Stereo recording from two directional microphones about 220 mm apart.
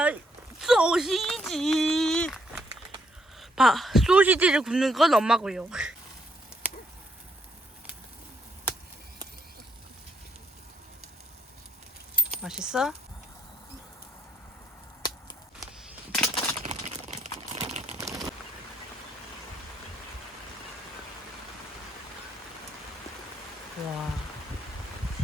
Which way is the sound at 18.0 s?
15° right (ahead or behind).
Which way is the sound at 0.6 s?
5° right (ahead or behind).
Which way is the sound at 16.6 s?
30° right (ahead or behind).